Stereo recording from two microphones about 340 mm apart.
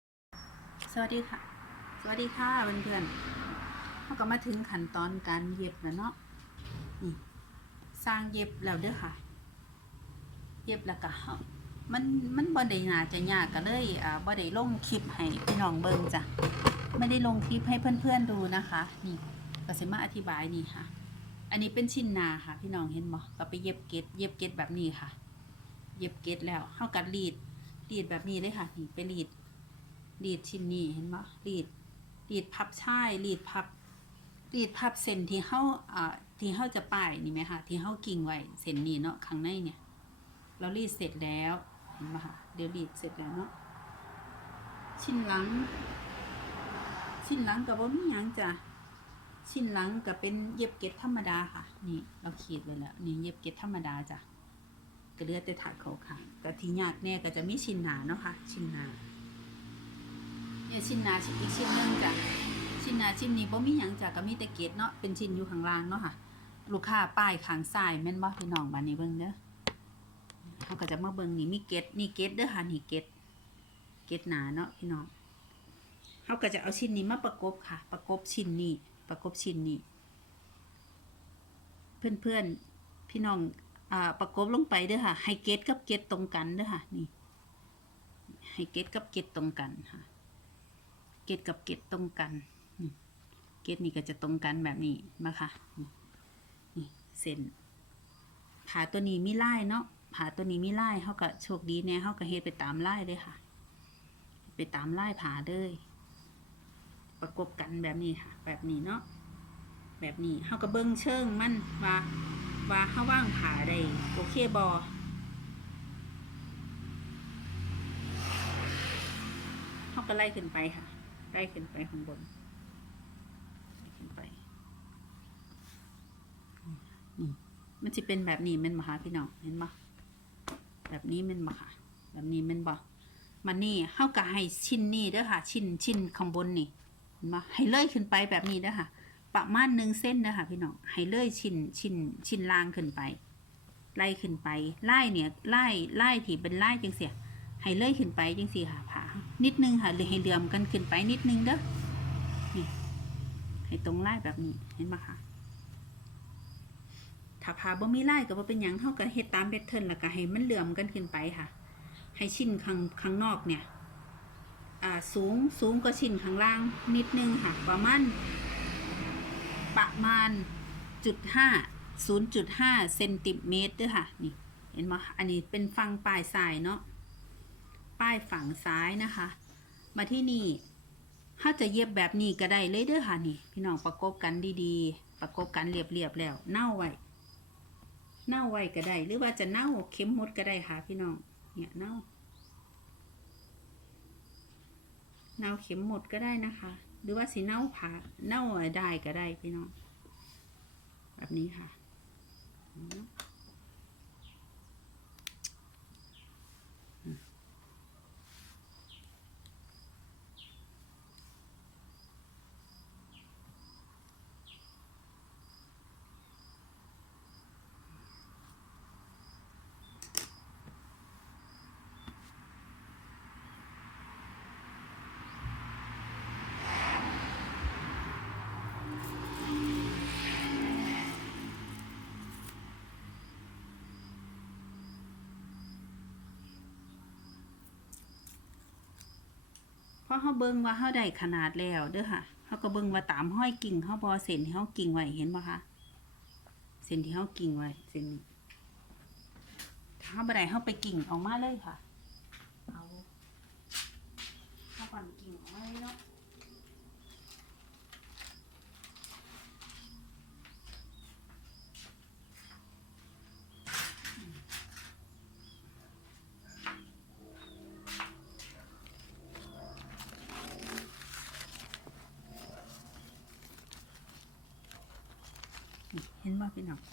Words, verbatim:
สวัสดีค่ะสวัสดีค่ะเพื่อนๆเราก็มาถึงขั้นตอนการเย็บแล้วเนาะนี่สร้างเย็บแล้วเด้อค่ะเย็บแล้วก็มันมันบ่ได้น่าจะยากก็เลยอ่าบ่ได้ลงคลิปให้พี่น้องเบิ่งจ้ะไม่ได้ลงคลิปให้เพื่อนๆดูนะคะนี่ก็สิมาอธิบายนี่ค่ะอันนี้เป็นชิ้นหนาค่ะพี่น้องเห็นบ่ก็ไปเย็บเกล็ดเย็บเกล็ดแบบนี้ค่ะเย็บเกล็ดแล้วเฮาก็รีดรีดแบบนี้เลยค่ะนี่ไปรีดรีดชิ้นนี้เห็นบ่รีดรีดพับชายรีดพับรีดพับเส้นที่เฮาอ่าที่เฮาจะป้ายนี่ไหมคะที่เฮากิ่งไว้เส้นนี้เนาะข้างในเนี่ยเรารีดเสร็จแล้วเห็นบ่คะเดี๋ยวรีดเสร็จแล้วเนาะชิ้นหลังชิ้นหลังก็บ่มีหยังจ้ะชิ้นหลังก็เป็นเย็บเกล็ดธรรมดาค่ะนี่เราขีดไว้แล้วนี่เย็บเกล็ดธรรมดาจ้ะก็เหลือแต่ถาดเขาค่ะก็ที่ยากแน่ก็จะมีชิ้นหนาเนาะค่ะชิ้นหนาเนี่ยชิ้นหนาชิ้นอีกชิ้นนึงจ้ะชิ้นหนาชิ้นนี้บ่มีหยังจ้ะก็มีแต่เกล็ดเนาะเป็นชิ้นอยู่ข้างล่างเนาะค่ะลูกค้าป้ายข้างซ้ายแม่นบ่พี่น้องบัดนี้เบิ่งเด้อเฮาก็จะมาเบิ่งนี่มีเกล็ดนี่เกล็ดเด้อค่ะนี่เกล็ดเกล็ดหนาเนาะพี่น้องเฮาก็จะเอาชิ้นนี้มาประกบค่ะประกบชิ้นนี้ประกบชิ้นนี้เพื่อนๆพี่น้องอ่าประกบลงไปเด้อค่ะให้เกล็ดกับเกล็ดตรงกันเด้อค่ะนี่ให้เกล็ดกับเกล็ดตรงกันค่ะเกล็ดกับเกล็ดตรงกันเกล็ดนี่ก็จะตรงกันแบบนี้มาค่ะนี่เส้นผ่าตัวนี้มีลายเนาะผ่าตัวนี้มีลายเขาก็โชคดีแน่เขาก็เฮ็ดไปตามลายเลยค่ะไปตามลายผ่าเลยประกบกันแบบนี้ค่ะแบบนี้เนาะแบบนี้เขาก็เบิ้งเชิงมันว่าว่าเขาว่างผ่าได้โอเคบอเขาก็ไล่ขึ้นไปค่ะไล่ขึ้นไปข้างบนขึ้นไปนี่มันจะเป็นแบบนี้มันบ่คะพี่น้องเห็นบ่แบบนี้มันบ่ค่ะแบบนี้มันบ่มันนี่เขาก็ให้ชิ้นนี้เด้อค่ะชิ้นชิ้นข้างบนนี่เห็นบ่ให้เลื่อยขึ้นไปแบบนี้เด้อค่ะประมาณหนึ่งเส้นเด้อค่ะพี่น้องให้เลื่อยชิ้นชิ้นชิ้นล่างขึ้นไปไล่ขึ้นไปไล่เนี่ยไล่ไล่ที่เป็นไล่จังเสียให้เลื่อยขึ้นไปจังสี่ค่ะผ่านิดนึงค่ะเลยให้เหลื่อมกันขึ้นไปนิดนึงเด้อนี่ให้ตรงไล่แบบนี้เห็นไหมคะถ้าผ่าบ่มีไล่ก็บ่เป็นหยังเท่ากับเฮ็ดตามแพทเทิร์นแล้วก็ให้มันเหลื่อมกันขึ้นไปค่ะให้ชิ้นข้างข้างนอกเนี่ยอ่าสูงสูงกว่าชิ้นข้างล่างนิดนึงค่ะประมาณประมาณจุดห้าศูนย์จุดห้าเซนติเมตรด้วยค่ะนี่เห็นไหมอันนี้เป็นฝั่งปลายซ้ายเนาะป้ายฝั่งซ้ายนะคะมาที่นี่ถ้าจะเย็บแบบนี้ก็ได้เลยเด้อค่ะนี่พี่น้องประกบกันดีๆประกบกันเรียบๆแล้วเน่าไว้เน่าไว้ก็ได้หรือว่าจะเน่าเข็มมดก็ได้ค่ะพี่น้องเนี่ยเน่าเน่าเข็มมดก็ได้นะคะหรือว่าสีเน่าผ่าเน่าได้ก็ได้พี่น้องแบบนี้ค่ะพอเขาเบิ่งว่าเขาได้ขนาดแล้วเด้อค่ะเขาก็เบิ่งว่าตามห้อยกิ่งเขาบอเส้นที่เขากิ่งไว้เห็นป่ะคะเส้นที่เขากิ่งไว้เส้นนี้ถ้าบ่ได้เขาไปกิ่งออกมาเลยค่ะเอาเขาปั่นกิ่งออกมาเลยเนาะเห็นว่าพี่น้อง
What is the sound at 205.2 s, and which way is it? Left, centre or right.
Scissors, centre.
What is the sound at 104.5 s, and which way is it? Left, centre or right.
A woman's voice, centre.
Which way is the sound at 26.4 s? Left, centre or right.
Centre.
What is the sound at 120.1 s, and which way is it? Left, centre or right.
A woman's voice, left.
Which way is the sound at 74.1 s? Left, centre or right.
Left.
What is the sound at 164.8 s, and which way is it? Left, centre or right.
A woman's voice, left.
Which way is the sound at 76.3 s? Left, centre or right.
Left.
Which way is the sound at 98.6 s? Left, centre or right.
Centre.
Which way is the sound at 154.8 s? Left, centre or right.
Left.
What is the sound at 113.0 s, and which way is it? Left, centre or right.
Speech, left.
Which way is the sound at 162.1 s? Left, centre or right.
Left.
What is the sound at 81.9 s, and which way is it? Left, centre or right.
Speech, left.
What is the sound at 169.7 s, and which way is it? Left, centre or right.
A woman's voice, left.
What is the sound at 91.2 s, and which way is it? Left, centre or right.
Speech, left.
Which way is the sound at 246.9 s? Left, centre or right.
Left.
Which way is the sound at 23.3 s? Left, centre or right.
Centre.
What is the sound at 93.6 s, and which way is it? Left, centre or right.
A woman's voice, centre.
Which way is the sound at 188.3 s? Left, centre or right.
Left.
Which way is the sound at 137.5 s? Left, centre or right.
Left.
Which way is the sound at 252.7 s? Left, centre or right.
Centre.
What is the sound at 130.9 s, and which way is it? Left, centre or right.
A woman's voice, left.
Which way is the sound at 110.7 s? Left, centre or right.
Left.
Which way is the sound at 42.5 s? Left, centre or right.
Centre.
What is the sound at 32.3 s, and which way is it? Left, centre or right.
Speech, centre.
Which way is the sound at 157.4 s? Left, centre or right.
Left.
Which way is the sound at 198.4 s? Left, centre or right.
Left.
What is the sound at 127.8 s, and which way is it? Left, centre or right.
A woman's voice, left.